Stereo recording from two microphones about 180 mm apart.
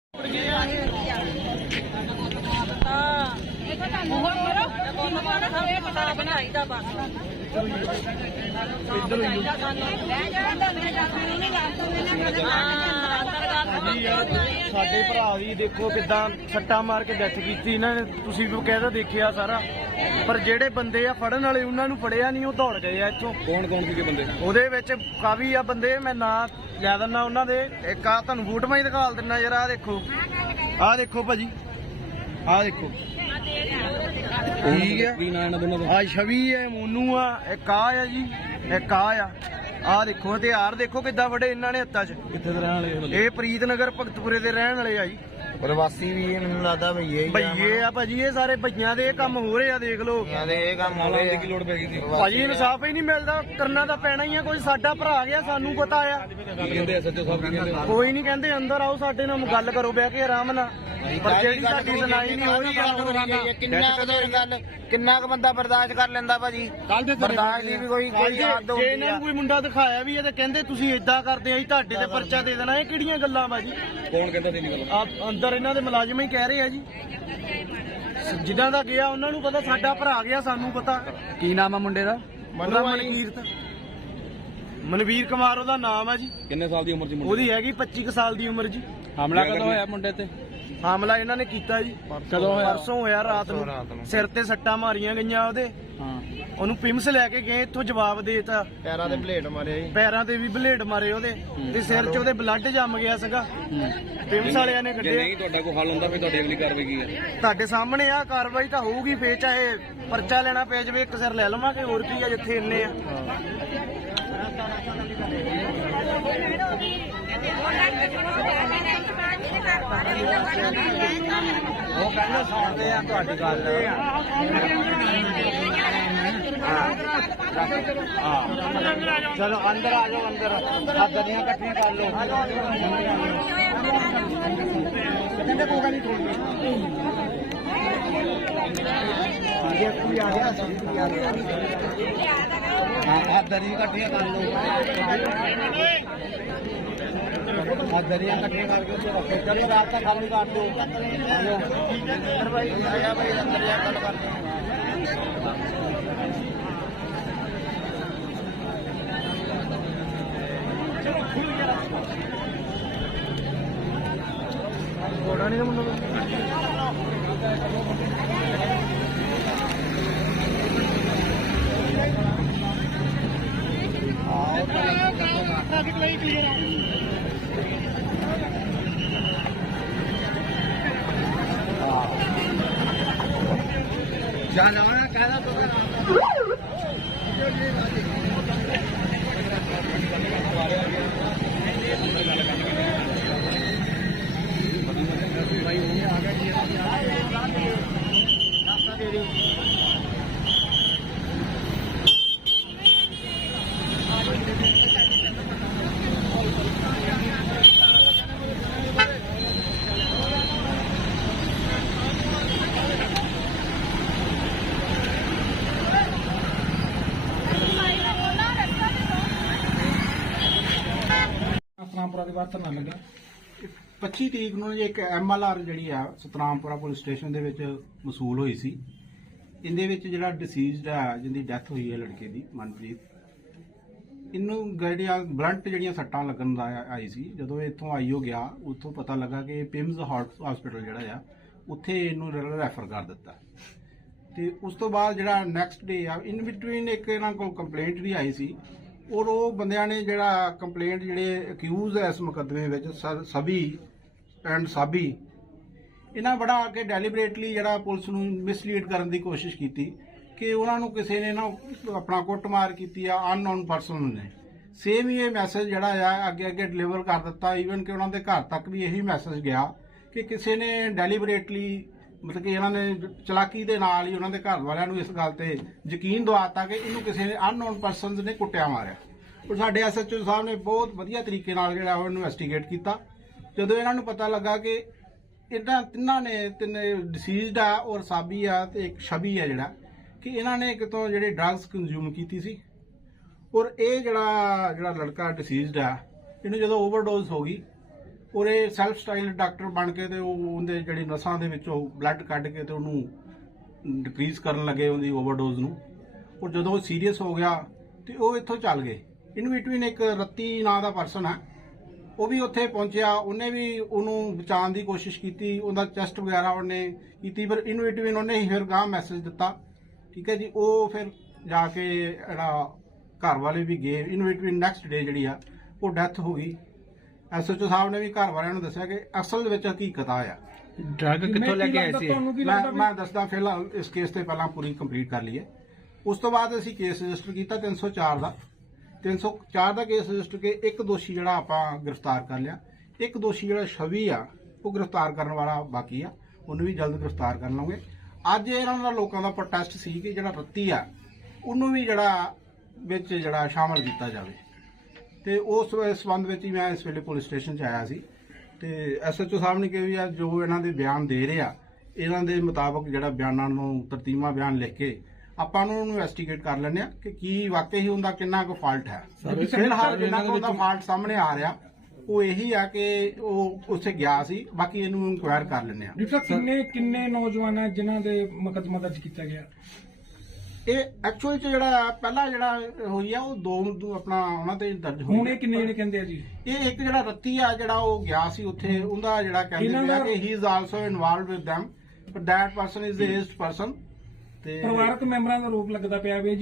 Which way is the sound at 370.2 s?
35° right (ahead or behind).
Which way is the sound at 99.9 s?
20° right (ahead or behind).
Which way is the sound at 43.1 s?
5° right (ahead or behind).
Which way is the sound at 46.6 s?
15° left (ahead or behind).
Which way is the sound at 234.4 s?
10° right (ahead or behind).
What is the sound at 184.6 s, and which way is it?
Vehicle, 70° left (ahead or behind).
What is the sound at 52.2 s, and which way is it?
A man's voice, 20° right (ahead or behind).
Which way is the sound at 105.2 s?
55° right (ahead or behind).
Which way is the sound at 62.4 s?
40° left (ahead or behind).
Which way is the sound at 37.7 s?
15° right (ahead or behind).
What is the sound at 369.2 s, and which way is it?
A woman's voice, 35° right (ahead or behind).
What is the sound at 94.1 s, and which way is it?
Speech, 15° right (ahead or behind).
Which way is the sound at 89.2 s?
25° left (ahead or behind).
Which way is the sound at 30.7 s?
25° right (ahead or behind).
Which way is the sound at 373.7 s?
10° right (ahead or behind).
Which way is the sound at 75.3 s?
25° right (ahead or behind).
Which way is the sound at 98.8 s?
Centre (ahead or behind).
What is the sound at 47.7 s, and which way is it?
A man's voice, 15° right (ahead or behind).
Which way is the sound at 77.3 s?
50° left (ahead or behind).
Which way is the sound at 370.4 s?
15° right (ahead or behind).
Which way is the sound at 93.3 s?
15° right (ahead or behind).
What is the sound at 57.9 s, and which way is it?
A man's voice, 20° right (ahead or behind).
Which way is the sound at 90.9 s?
15° right (ahead or behind).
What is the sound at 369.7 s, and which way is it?
Speech, 10° right (ahead or behind).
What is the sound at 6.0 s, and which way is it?
A man's voice, 5° right (ahead or behind).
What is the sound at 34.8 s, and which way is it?
A man's voice, 60° right (ahead or behind).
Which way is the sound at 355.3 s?
10° right (ahead or behind).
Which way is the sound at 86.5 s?
45° right (ahead or behind).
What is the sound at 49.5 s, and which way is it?
Speech, centre (ahead or behind).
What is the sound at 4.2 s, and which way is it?
Vehicle, 10° left (ahead or behind).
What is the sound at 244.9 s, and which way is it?
A man's voice, 10° right (ahead or behind).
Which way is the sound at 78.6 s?
15° right (ahead or behind).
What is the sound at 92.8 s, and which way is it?
A man's voice, 15° right (ahead or behind).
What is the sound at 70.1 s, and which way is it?
A man's voice, 25° right (ahead or behind).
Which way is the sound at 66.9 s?
30° right (ahead or behind).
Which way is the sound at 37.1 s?
25° right (ahead or behind).